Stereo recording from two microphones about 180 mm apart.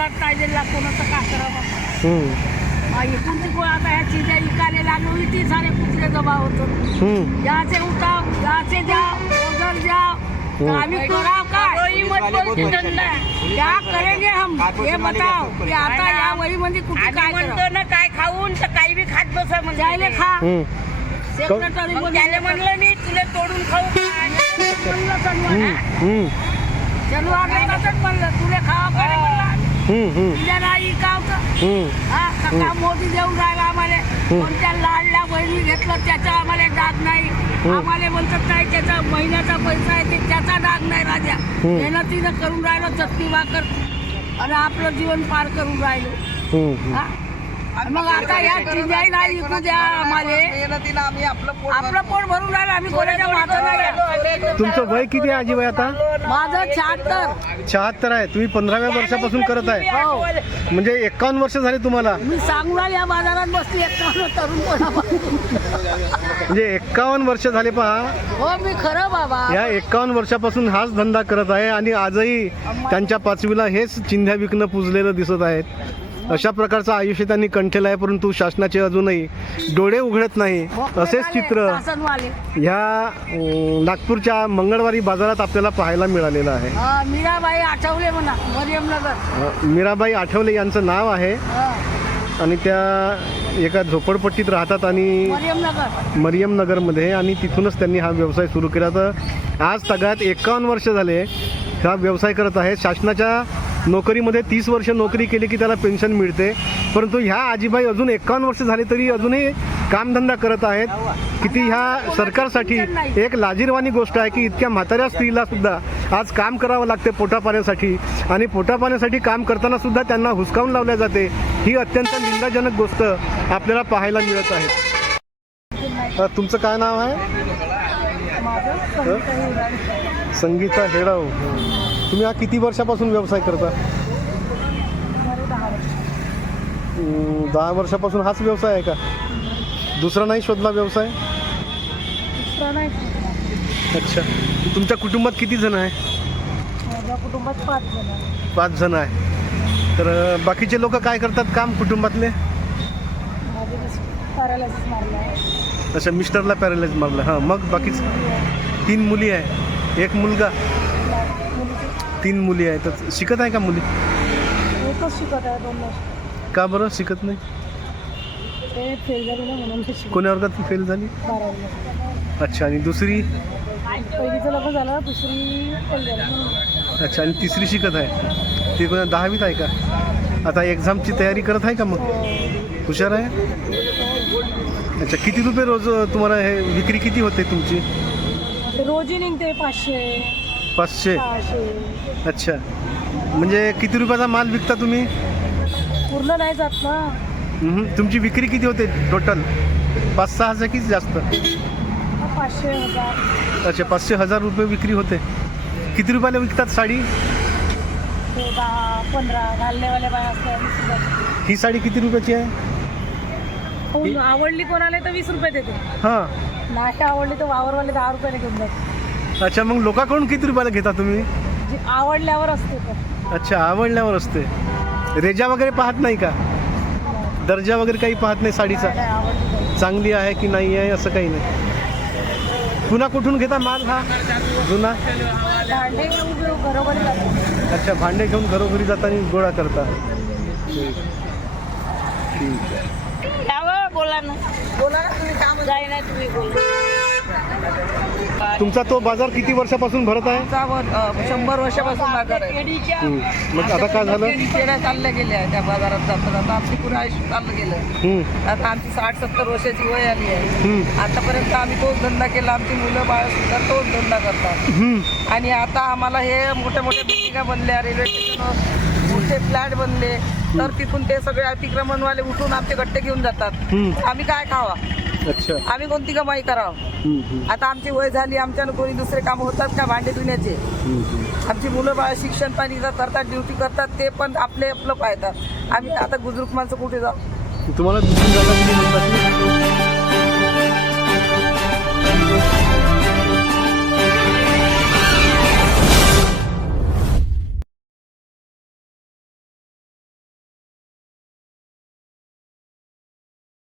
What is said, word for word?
काय दिला कोणाचं का करावं कुंती को आता ह्या चीजा इकाले लागलो इतनी सारे कुत्रे दबाव होतो यहाँ से उठाओ यहाँ से जाओ उधर जाओ आम्ही कराव काय क्या करेंगे हम ये बताओ कि आता या वही मध्ये कुठे काय म्हणतो ना काय खाऊन तर काही बी खात बस म्हणजे जायले खा सेक्रेटरी बोलायले म्हणलं मी तुला तोडून खाऊ म्हणलं सन्मान चलो आम्ही कसं म्हणलं तुला खावा काय म्हणलं तिला नाही कावतं हा काका मोदी देऊन राहिला आम्हाला कोणत्या लाडल्या बहिणी घेतलं त्याचा आम्हाला डाग नाही आम्हाला म्हणतात नाही त्याचा महिन्याचा पैसा आहे त्याचा डाग नाही राजा मेहनतीनं करून राहिलो चटणी भाकर आणि आपलं जीवन पार करून राहिलो हा मग आता या चिंजाई नाही विकू द्या आम्हाला आपलं पोट भरून राहिलं आम्ही कोणाच्या मागं नाही. तुमचं वय किती आहे आजीबाई आता? माझं शहात्तर शहात्तर आहे. तुम्ही पंधराव्या वर्षापासून करत आहे म्हणजे एकावन्न वर्ष झाली तुम्हाला. मी सांगू राहिले या बाजारात बसली एकावन्न तरुण म्हणजे एकावन्न वर्ष झाले पहा. हो मी खरं बाबा या एकावन्न वर्षापासून हाच धंदा करत आहे आणि आजही त्यांच्या पाचवीला हेच चिंध्या विकणं पुजलेलं दिसत आहेत. अशा प्रकारचं आयुष्य त्यांनी कंठेलं आहे परंतु शासनाचे अजूनही डोळे उघडत नाही. असेच चित्र ह्या नागपूरच्या मंगळवारी बाजारात आपल्याला पाहायला मिळालेलं आहे. मीराबाई आठवले म्हणा मरियमनगर मीराबाई आठवले यांचं नाव आहे आणि त्या एका झोपडपट्टीत राहतात आणि मरियमनगरमध्ये आणि तिथूनच त्यांनी हा व्यवसाय सुरू केला. तर आज तगात एकावन्न वर्ष झाले हा व्यवसाय करत आहे. शासनाच्या नोकरीमध्ये तीस वर्ष नोकरी केली की त्याला पेन्शन मिळते परंतु ह्या आजीबाई अजून एकावन्न वर्ष झाले तरी अजूनही कामधंदा करत आहेत. किती ह्या सरकारसाठी एक लाजिरवाणी गोष्ट आहे की इतक्या म्हाताऱ्या स्त्रीला सुद्धा आज काम करावं लागते पोटापाण्यासाठी आणि पोटापाण्यासाठी काम करताना सुद्धा त्यांना हुसकावून लावल्या जाते. ही अत्यंत निंदाजनक गोष्ट आपल्याला पाहायला मिळत आहे. तुमचं काय नाव आहे? संगीता हेडाव. तुम्ही हा किती वर्षापासून व्यवसाय करता? दहा वर्षापासून हाच व्यवसाय आहे का? दुसरा नाही शोधला व्यवसाय? अच्छा. तुमच्या कुटुंबात किती जण आहे? माझ्या कुटुंबात पाच जण पाच जण आहे. तर बाकीचे लोक काय करतात काम कुटुंबातले? अच्छा मिस्टरला पॅरालाइज मारलं. हां मग बाकीच तीन मुली आहे एक मुलगा? तीन मुली आहेत. तर शिकत आहे का मुली? एकच शिकत आहे. दोन वर्ष. का बरं शिकत नाही? फेल झाली ना म्हणून. कोण्या वर्गात फेल झाली? बारावी. अच्छा, आणि दुसरी? पहिलीचं लग्न झालं, दुसरी फेल झाली. अच्छा, आणि तिसरी शिकत आहे? ती कोणा दहावीत आहे का? आता एक्झामची तयारी करत आहे का मग? हुशार आहे. अच्छा, किती रुपये रोज तुम्हाला हे विक्री किती होते तुमची? रोजी निघते पाचशे पाचशे. अच्छा, म्हणजे किती रुपयाचा माल विकता तुम्ही? पूर्ण नाही जात ना. तुमची विक्री किती होते टोटल? पाच सहा हजार किती जास्त? पाचशे हजार. अच्छा, पाचशे हजार रुपये विक्री होते. किती रुपयाला विकतात साडी? दहा पंधरा घालण्यावाल्या बाया असतात. ही साडी किती रुपयाची आहे? आवडली कोणाला तर वीस रुपये देते. हां, नाही आवडली तर वावरवाले दहा रुपयाने घेऊन जातात. अच्छा, मग लोकांकडून किती रुपयाला घेता तुम्ही? आवडल्यावर असते तर. अच्छा, आवडल्यावर असते. रेजा वगैरे पाहत नाही का? दर्जा वगैरे काही पाहत नाही साडीचा? चांगली आहे की नाही आहे असं काही नाही. पुन्हा कुठून घेता माल हा जुना? अच्छा, भांडे घेऊन घरोघरी जाताना गोळा करता. ठीक ठीक आहे. बोला ना, बोला ना तुम्ही. काम जाय ना तुम्ही बोला. तुमचा तो बाजार किती वर्षापासून भरत आहे? शंभर वर्षापासून बाजार आहे. मग आता काय झालं? चाललं गेले आहे त्या बाजारात जातात. आता आमची पुन्हा आयुष्य चाललं गेलं. आता आमची साठ सत्तर वर्षाची वय आली आहे. आतापर्यंत आम्ही तोच धंदा केला. आमची मुलं बाळ सुद्धा तोच धंदा करतात. आणि आता आम्हाला हे मोठ्या मोठ्या बिल्डिंगा बनल्या, रेल्वे स्टेशन मोठे फ्लॅट बनले, तर तिथून ते सगळे अतिक्रमणवाले उठून आमचे गट्टे घेऊन जातात. आम्ही काय खावा? अच्छा, आम्ही कोणती कमाई करावं? आता आमची वय झाली, आमच्यानं कोणी दुसरे काम होतात का भांडे धुण्याचे? आमची मुलं बाळ शिक्षण पाणी करतात, ड्युटी करतात, ते पण आपले आपलं पाहतात. आम्ही आता बुजुर्ग माणसं कुठे जाऊ? तुम्हाला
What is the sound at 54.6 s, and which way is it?
Speech, 5° left (ahead or behind).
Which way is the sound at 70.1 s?
5° left (ahead or behind).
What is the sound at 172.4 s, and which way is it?
Speech, centre (ahead or behind).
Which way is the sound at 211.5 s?
15° right (ahead or behind).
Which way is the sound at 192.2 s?
Centre (ahead or behind).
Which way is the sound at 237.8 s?
5° right (ahead or behind).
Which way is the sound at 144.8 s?
Centre (ahead or behind).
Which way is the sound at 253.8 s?
10° left (ahead or behind).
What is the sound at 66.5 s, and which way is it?
Speech, 5° left (ahead or behind).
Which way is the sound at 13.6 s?
15° left (ahead or behind).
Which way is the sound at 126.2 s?
10° left (ahead or behind).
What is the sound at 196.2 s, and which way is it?
Speech, 25° left (ahead or behind).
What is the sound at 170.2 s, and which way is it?
Speech, centre (ahead or behind).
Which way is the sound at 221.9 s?
30° left (ahead or behind).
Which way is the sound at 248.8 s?
5° left (ahead or behind).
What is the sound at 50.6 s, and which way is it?
Speech, 5° right (ahead or behind).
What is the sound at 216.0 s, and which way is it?
Speech, 5° left (ahead or behind).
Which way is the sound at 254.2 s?
5° right (ahead or behind).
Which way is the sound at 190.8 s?
Centre (ahead or behind).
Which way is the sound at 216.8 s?
35° left (ahead or behind).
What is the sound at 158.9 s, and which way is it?
Speech, centre (ahead or behind).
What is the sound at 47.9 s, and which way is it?
Speech, 20° left (ahead or behind).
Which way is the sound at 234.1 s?
65° right (ahead or behind).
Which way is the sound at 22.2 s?
10° left (ahead or behind).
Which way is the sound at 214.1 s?
65° left (ahead or behind).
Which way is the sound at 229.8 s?
5° right (ahead or behind).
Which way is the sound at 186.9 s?
Centre (ahead or behind).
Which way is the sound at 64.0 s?
5° left (ahead or behind).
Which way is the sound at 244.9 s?
60° right (ahead or behind).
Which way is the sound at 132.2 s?
Centre (ahead or behind).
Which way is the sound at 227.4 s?
Centre (ahead or behind).